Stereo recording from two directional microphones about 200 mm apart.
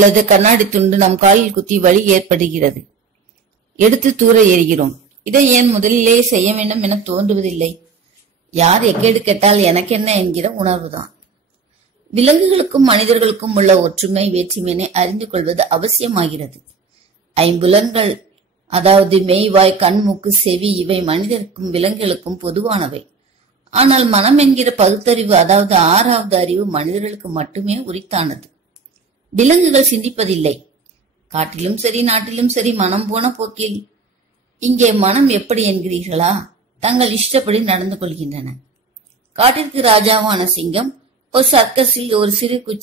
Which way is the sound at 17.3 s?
30° right (ahead or behind).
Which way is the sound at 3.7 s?
40° right (ahead or behind).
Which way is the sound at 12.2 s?
30° right (ahead or behind).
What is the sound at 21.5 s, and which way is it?
A woman's voice, 25° right (ahead or behind).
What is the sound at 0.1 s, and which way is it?
Speech, 40° right (ahead or behind).